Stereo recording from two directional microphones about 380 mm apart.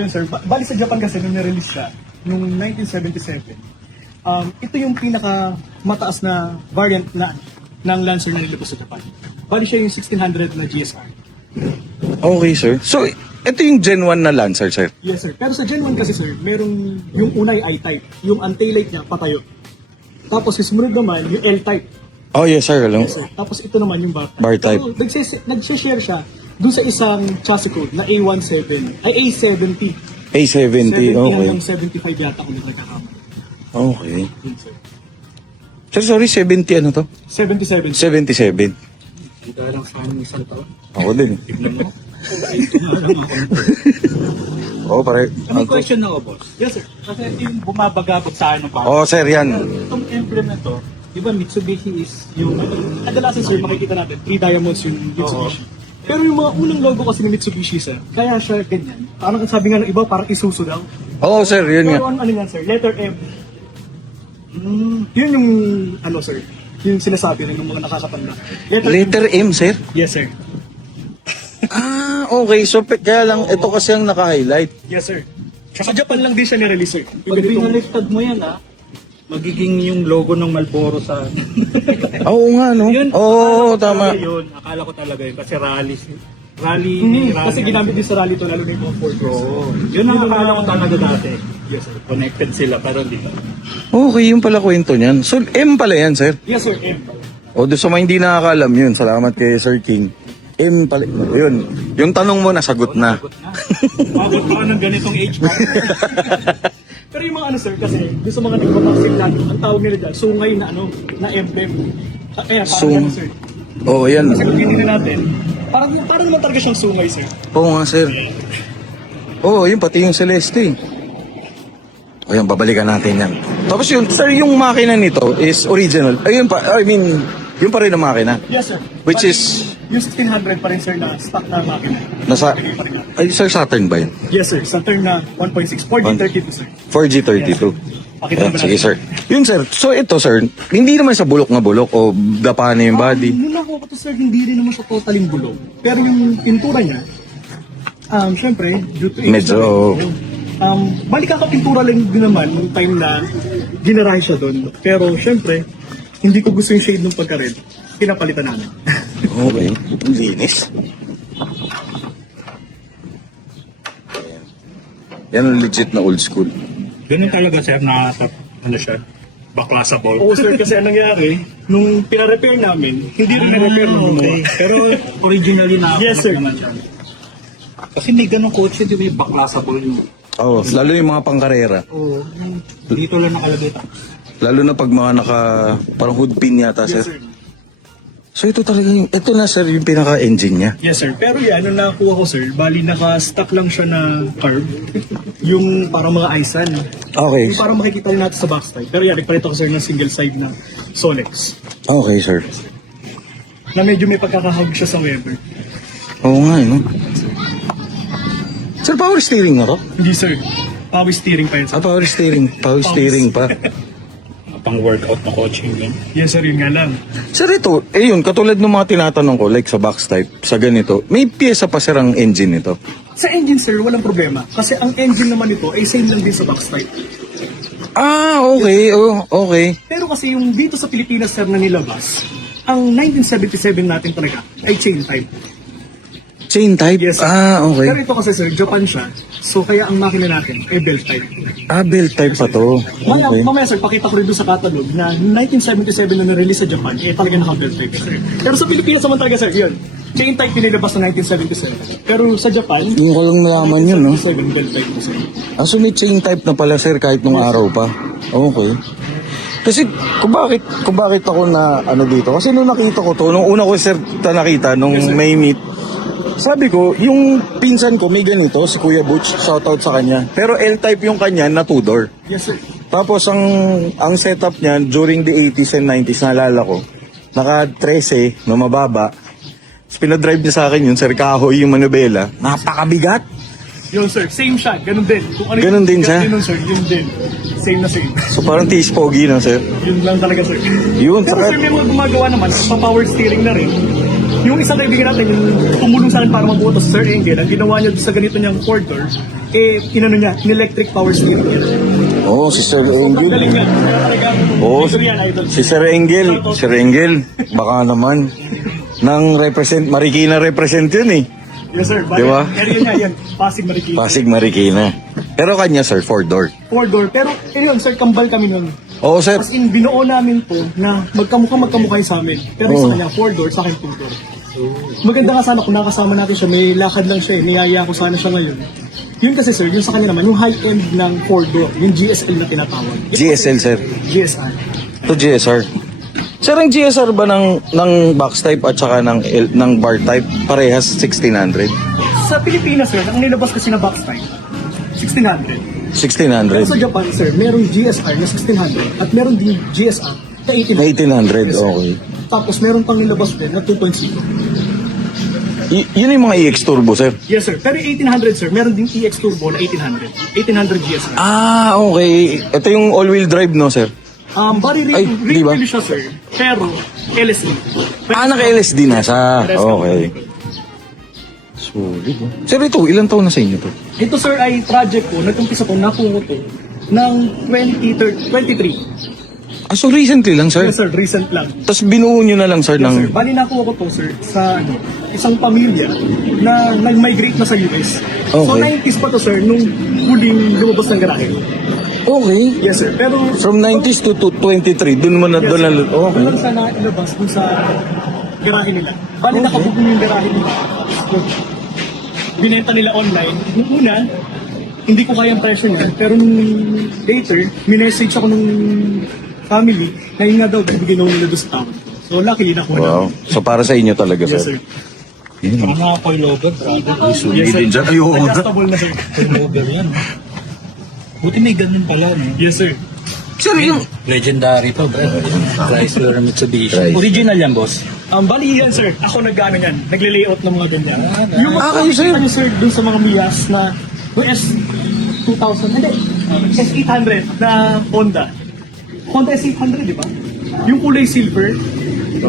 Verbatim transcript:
Sir, bali sa Japan kasi nung na-release siya, noong nineteen seventy-seven, um, ito yung pinaka mataas na variant na ng Lancer na nilabas sa Japan. Bali siya yung sixteen hundred na G S R. Okay, sir. So, ito yung Gen one na Lancer, sir? Yes, sir. Pero sa Gen one kasi, sir, merong yung unay I-type. Yung anti-light niya, patayo. Tapos, sumunod naman, yung L-type. Oh, yes, sir. Hello. Yes, sir. Tapos, ito naman yung bar-type. Bar-type. So, nag-share siya dun sa isang chassis code na A seventeen, ay A seventy. A seventy, okay. Hanggang seventy-five yata kung nagkakamali. Okay. Yes, sir. Sir, sorry, seventy ano to? seventy-seven. seventy-seven. Hindi ka lang sa amin isang taon. Ako din. Tignan mo. Oo, pare. May question na ako, boss. Yes, sir. Kasi yung bumabagabag sa akin ng bago. Oo, sir, yan. Itong emblem na to, di ba Mitsubishi is yung, kadalasan, sir, makikita natin, three diamonds yung Mitsubishi. Oo. Pero yung mga unang logo kasi ni Mitsubishi, sir, kaya siya ganyan. Parang sabi nga ng iba, parang Isuzu daw. Oo, sir, yun nga. Pero ano, ano yan, sir? Letter M. Mm, yun yung, ano, sir, yung sinasabi ng mga nakakatanda. Letter, Letter M, M, sir? Yes, sir. Ah, okay. So, kaya lang, ito kasi ang naka-highlight. Yes, sir. Sa Japan lang din siya ni-release, sir. Pag binaliktad mo yan, ha, magiging yung logo ng Marlboro sa... Oo nga, no? Yun, oo, tama. Yun, akala ko talaga yun. Kasi rally. Rally, hmm, rally. Kasi ginamit din sa rally to, lalo na yung Ford. Oo. Yun ang akala ko talaga dati. Yes, sir. Connected sila, pero hindi. Okay, yun pala kwento niyan. So, M pala yan, sir? Yes, sir, M. O, doon sa mga hindi nakakalam yun. Salamat kay Sir King. M pala, yun. Yung tanong mo, nasagot na. Nasagot na. Mabot ka ng ganitong age ba? Pero yung mga ano, sir, kasi doon sa mga nagpapaksing lalo, ang tawag nila dyan, sungay na ano, na emblem. Kaya, parang Sung... yan, sir. Oo, oh, yan. Kasi kung hindi natin, parang, parang naman talaga siyang sungay, sir. Oo nga, sir. Oo, oh, yun, pati yung Celeste. O yan, babalikan natin yan. Tapos yun, sir, yung makina nito is original. Ayun pa, I mean, yun pa rin ang makina. Yes, sir. Which But is... Yung sixteen hundred pa rin, sir, na stock na makina. Nasa... Ay, sir, Saturn ba yun? Yes, sir. Saturn na one point six. four G thirty-two, sir. four G thirty-two. Yes, yeah, sige, sir. Yun, sir. So, ito, sir, hindi naman sa bulok na bulok o dapa na yung body. Um, Muna ko ito, sir, hindi rin naman sa totaling bulok. Pero yung pintura niya, um, syempre, due to age, medyo... Um, balik kakapintura lang din naman yung time na ginarahe siya doon. Pero, syempre, hindi ko gusto yung shade ng pagka-red. Pinapalitan namin. Okay. Linis. Yan ang legit na old school. Ganun talaga, sir, na ano siya, baklasable. Oo, sir, kasi anong nangyari, nung pina-repair namin, hindi rin na-repair ah, namin. Okay. Pero originally na yes, sir. Naman siya. Kasi may ganun kotse, di ba yung baklasable yung... Oo, oh, lalo yung mga pangkarera. Oo, dito lang nakalagay. Lalo na pag mga naka, parang hood pin yata, yes, sir. sir. So ito talaga yung, ito na sir yung pinaka-engine niya? Yes sir, pero yan, nung nakakuha ko sir, bali naka-stock lang siya na carb, yung parang mga Aisan. Okay. Yung parang makikita rin natin sa backside. Pero yan, nagpalit ako sir ng single side na Solex. Okay sir. Na medyo may pagkakahag siya sa Weber. Oo nga, no? Sir, power steering na to? Hindi sir, power steering pa yun sir. Ah, power steering, power steering pa. Pang-workout na coaching din. Yes sir, yun nga lang. Sir, ito, eh yun, katulad ng mga tinatanong ko, like sa box type, sa ganito, may pyesa pa sir ang engine nito? Sa engine sir, walang problema. Kasi ang engine naman nito ay same lang din sa box type. Ah, okay, oh, okay. Pero kasi yung dito sa Pilipinas sir na nilabas, ang nineteen seventy-seven natin talaga ay chain type. Chain type? Yes, ah, okay. Pero ito kasi sir, Japan siya. So kaya ang makina natin ay belt type. Ah, belt type pa to. Okay. Mamaya, mamaya sir, pakita ko rin doon sa catalog na nineteen seventy-seven na na-release sa Japan, eh talaga naka-belt type sir. Pero sa Pilipinas naman talaga sir, yun. Chain type pinilabas na nineteen seventy-seven. Pero sa Japan, hindi ko lang nalaman yun, no? Belt type sir. Ah, so may chain type na pala sir kahit nung yes, araw pa. Okay. Kasi kung bakit kung bakit ako na ano dito, kasi nung nakita ko to, nung una ko sir nakita, nung yes, may meet, sabi ko, yung pinsan ko may ganito, si Kuya Butch, shoutout sa kanya. Pero L-type yung kanya na two-door. Yes, sir. Tapos ang ang setup niya during the eighties and nineties, naalala ko, naka thirteen na mababa. Pinadrive niya sa akin yun, Sir Kahoy, yung manubela. Napakabigat. Yun, sir. Same siya. Ganun din. Kung ano ganun din siya? Ganun, sir. Yun din. Same na same. So parang tiis pogi na, sir? Yun lang talaga, sir. Yun. Pero saka, sir, may mga gumagawa naman, pa-power steering na rin. Yung isang kaibigan natin, yung tumulong sa akin para mag-utos sa Sir Engel, ang ginawa niya sa ganito niyang four door, eh, inano niya, in-electric power steering niya. Oo, oh, si Sir Engel. Oo, oh, si Sir Engel. Sir Engel, baka naman. Nang represent, Marikina represent yun eh. Yes sir, di ba? Pero yun nga yan, Pasig Marikina. Pasig Marikina. Pero kanya sir, four door. Four door, pero yun sir, kambal kami nun. Oo, sir. As in, binuo namin po na magkamukha magkamukha yung sa amin. Pero oh, sa kanya, four door, sa akin two door. Maganda nga sana kung nakasama natin siya, may lakad lang siya eh, niyaya ko sana siya ngayon. Yun kasi sir, yung sa kanya naman, yung high-end ng four door, yung G S L na tinatawag. G S L sir? G S R. Ito G S R. Sir, ang G S R ba ng, ng box type at saka ng, ng bar type, parehas sixteen hundred? Sa Pilipinas sir, ang nilabas kasi na box type, sixteen hundred. sixteen hundred. Pero sa Japan, sir, merong G S R na sixteen hundred at meron din G S R na eighteen hundred. Yes, okay. Tapos meron pang nilabas din na two point oh. Y- yun yung mga E X Turbo, sir? Yes, sir. Pero eighteen hundred, sir, meron din E X Turbo na eighteen hundred. eighteen hundred G S R. Ah, okay. Ito yung all-wheel drive, no, sir? Um, bari rin, rin diba? Siya, sir. Pero, L S D. Pero, ah, naka-L S D na siya. Okay. Solid, oh. Sir, ito, ilang taon na sa inyo to? Ito, sir, ay project ko. Nag-umpisa ko, napungo to ng twenty twenty-three. Ah, so recently lang, sir? Yes, sir. Recent lang. Tapos binuo nyo na lang, sir, yes, ng... Sir. Bali, nakuha ko to, sir, sa ano, isang pamilya na nag-migrate na sa U S. Okay. So, nineties pa to, sir, nung huling lumabas ng garahe. Okay. Yes, sir. Pero... From nineties to twenty-three, dun mo na, yes, doon na... Okay. Doon lang sana ilabas dun sa garahe nila. Bali, okay, nakabugong yung garahe nila. Binenta nila online. Nung una, hindi ko kayang presyo niya. Pero nung later, minessage ako nung family na yun nga daw, bigyan nila doon sa tao. So, luckily nakuha na. Wow. So, para sa inyo talaga, yes, sir? Yes, sir. Ang mga coilover, grabe. Yes, sir. Adjustable na, sir. Coilover yan. Buti may ganun pala, no? Yes, sir. Sir, yung... Legendary to, bro. Chrysler Mitsubishi. Original yan, boss? Um, bali yan, sir. Ako nag-ano yan. Nagle-layout ng mga ganyan. Ah, yung ah, kayo, sir? Yung, sir, dun sa mga Mias na S two thousand, hindi. S eight hundred na Honda. Honda S eight hundred, di ba? Yung kulay silver.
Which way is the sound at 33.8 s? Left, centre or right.
Centre.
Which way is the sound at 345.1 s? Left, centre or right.
Centre.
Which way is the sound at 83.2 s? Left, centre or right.
Centre.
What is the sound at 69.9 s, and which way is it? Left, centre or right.
Speech, centre.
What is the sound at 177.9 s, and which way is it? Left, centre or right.
Speech, right.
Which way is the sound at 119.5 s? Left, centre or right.
Centre.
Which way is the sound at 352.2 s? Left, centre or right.
Centre.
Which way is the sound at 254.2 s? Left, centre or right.
Centre.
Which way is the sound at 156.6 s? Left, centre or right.
Centre.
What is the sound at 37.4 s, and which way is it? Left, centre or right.
Speech, centre.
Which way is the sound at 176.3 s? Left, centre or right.
Centre.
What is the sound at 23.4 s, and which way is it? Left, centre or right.
Speech, centre.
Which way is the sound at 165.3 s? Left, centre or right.
Centre.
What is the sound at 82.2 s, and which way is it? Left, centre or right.
Speech, centre.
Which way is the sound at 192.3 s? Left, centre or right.
Left.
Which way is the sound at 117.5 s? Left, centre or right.
Centre.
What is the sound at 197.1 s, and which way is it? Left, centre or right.
Speech, centre.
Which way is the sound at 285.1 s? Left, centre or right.
Centre.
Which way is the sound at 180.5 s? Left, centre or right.
Centre.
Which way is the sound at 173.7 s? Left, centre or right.
Right.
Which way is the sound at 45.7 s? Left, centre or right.
Right.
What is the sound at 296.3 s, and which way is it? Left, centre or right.
A man's voice, centre.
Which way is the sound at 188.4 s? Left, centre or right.
Centre.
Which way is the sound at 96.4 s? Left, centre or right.
Centre.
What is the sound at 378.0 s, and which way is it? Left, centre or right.
A man's voice, centre.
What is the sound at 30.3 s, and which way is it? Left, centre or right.
Speech, centre.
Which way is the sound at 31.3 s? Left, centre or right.
Centre.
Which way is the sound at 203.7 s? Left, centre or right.
Left.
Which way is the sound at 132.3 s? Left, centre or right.
Centre.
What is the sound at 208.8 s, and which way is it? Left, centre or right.
Speech, centre.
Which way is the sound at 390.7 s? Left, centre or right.
Centre.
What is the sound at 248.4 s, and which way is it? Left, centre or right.
Speech, centre.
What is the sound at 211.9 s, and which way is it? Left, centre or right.
Speech, centre.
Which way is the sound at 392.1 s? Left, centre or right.
Centre.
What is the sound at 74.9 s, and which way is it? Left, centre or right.
Speech, left.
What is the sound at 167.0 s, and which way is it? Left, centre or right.
Speech, right.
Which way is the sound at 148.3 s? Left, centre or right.
Centre.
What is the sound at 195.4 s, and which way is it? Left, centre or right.
Speech, centre.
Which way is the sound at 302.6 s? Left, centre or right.
Centre.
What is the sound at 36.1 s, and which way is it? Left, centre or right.
Speech, centre.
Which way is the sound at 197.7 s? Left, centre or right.
Centre.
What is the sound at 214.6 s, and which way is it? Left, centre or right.
Speech, centre.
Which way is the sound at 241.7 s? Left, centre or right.
Centre.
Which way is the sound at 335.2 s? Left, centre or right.
Centre.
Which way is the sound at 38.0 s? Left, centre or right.
Centre.